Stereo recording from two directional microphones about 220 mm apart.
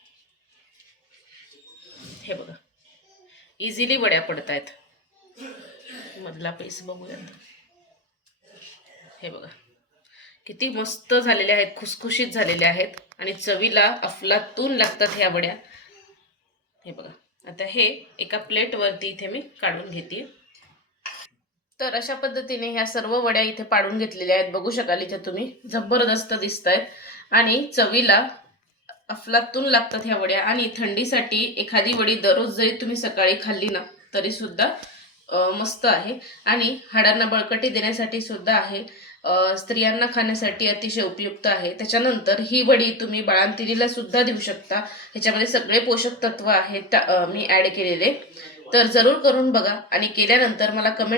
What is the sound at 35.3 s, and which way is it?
Speech, 45° left (ahead or behind).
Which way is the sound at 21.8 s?
40° left (ahead or behind).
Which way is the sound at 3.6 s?
55° left (ahead or behind).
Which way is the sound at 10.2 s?
60° left (ahead or behind).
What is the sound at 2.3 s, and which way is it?
A woman's voice, 55° left (ahead or behind).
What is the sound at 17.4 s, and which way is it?
Speech, 55° left (ahead or behind).